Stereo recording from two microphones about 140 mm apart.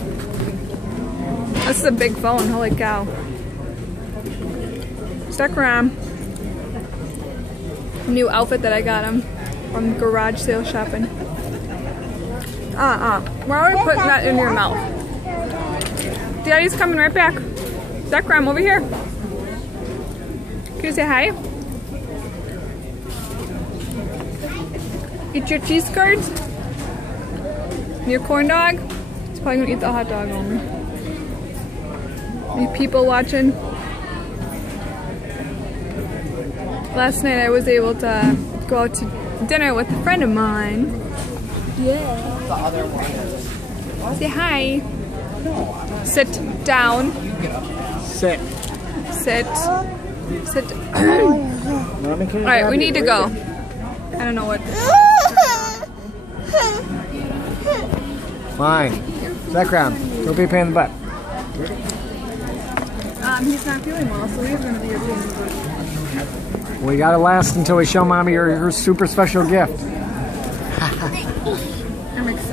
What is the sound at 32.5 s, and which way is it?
Speech, 15° right (ahead or behind).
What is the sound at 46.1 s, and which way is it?
Speech, 5° right (ahead or behind).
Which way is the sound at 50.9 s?
20° right (ahead or behind).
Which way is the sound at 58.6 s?
20° left (ahead or behind).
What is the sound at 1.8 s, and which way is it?
Speech, 5° right (ahead or behind).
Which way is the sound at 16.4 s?
10° right (ahead or behind).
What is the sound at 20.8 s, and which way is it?
Speech, 10° right (ahead or behind).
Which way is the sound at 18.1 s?
5° right (ahead or behind).